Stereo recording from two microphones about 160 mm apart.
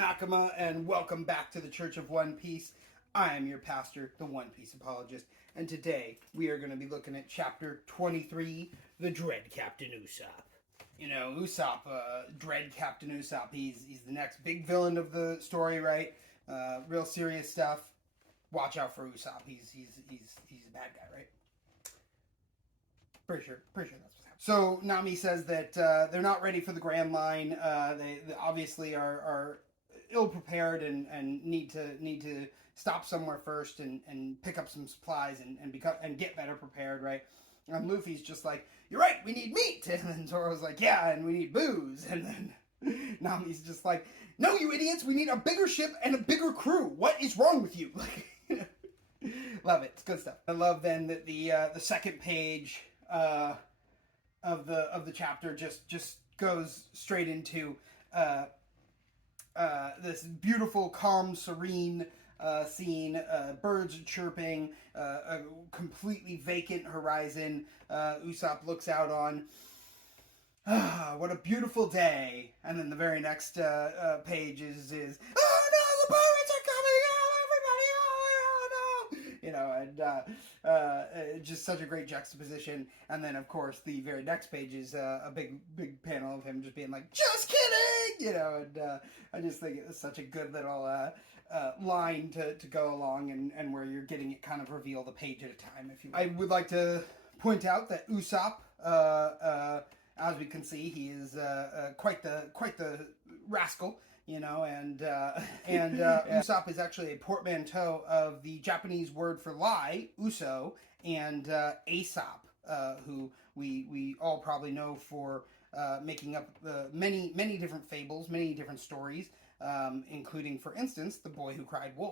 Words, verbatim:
Yakima, and welcome back to the Church of One Piece. I am your pastor, the One Piece Apologist, and today we are going to be looking at chapter twenty-three, the Dread Captain Usopp. You know, Usopp, uh, Dread Captain Usopp, he's, he's the next big villain of the story, right? Uh, real serious stuff. Watch out for Usopp. He's, he's, he's, he's a bad guy, right? Pretty sure, pretty sure that's what's happening. So, Nami says that uh, they're not ready for the Grand Line. Uh, they, they obviously are... are ill-prepared and, and need to need to stop somewhere first and, and pick up some supplies and and, become, and get better prepared, right? And Luffy's just like, you're right, we need meat! And then Zoro's like, yeah, and we need booze. And then Nami's just like, no, you idiots, we need a bigger ship and a bigger crew. What is wrong with you? Like, love it. It's good stuff. I love then that the uh, the second page uh, of the of the chapter just just goes straight into uh, Uh, this beautiful, calm, serene uh, scene, uh, birds chirping, uh, a completely vacant horizon uh, Usopp looks out on. Ah, what a beautiful day. And then the very next uh, uh, page is, is, oh no, the pirates are coming! Oh, everybody, oh, no! You know, and uh, uh, just such a great juxtaposition. And then, of course, the very next page is uh, a big, big panel of him just being like, just kidding! You know, and uh, I just think it was such a good little uh, uh, line to, to go along and, and where you're getting it kind of revealed a page at a time, if you will. I would like to point out that Usopp, uh, uh, as we can see, he is uh, uh, quite the quite the rascal, you know, and uh, and uh, Usopp is actually a portmanteau of the Japanese word for lie, Uso, and uh, Aesop, uh, who we we all probably know for uh, making up uh, many many different fables, many different stories, um, including, for instance, The Boy Who Cried Wolf.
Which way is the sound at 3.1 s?
25° right (ahead or behind).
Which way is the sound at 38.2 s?
30° right (ahead or behind).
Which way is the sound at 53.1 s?
30° right (ahead or behind).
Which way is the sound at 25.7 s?
25° right (ahead or behind).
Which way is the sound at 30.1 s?
25° right (ahead or behind).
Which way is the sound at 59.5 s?
25° right (ahead or behind).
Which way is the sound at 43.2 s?
25° right (ahead or behind).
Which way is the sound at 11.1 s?
30° right (ahead or behind).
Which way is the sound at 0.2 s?
40° right (ahead or behind).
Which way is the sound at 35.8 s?
30° right (ahead or behind).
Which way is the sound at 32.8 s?
25° right (ahead or behind).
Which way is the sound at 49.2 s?
30° right (ahead or behind).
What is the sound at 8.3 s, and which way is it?
Speech, 30° right (ahead or behind).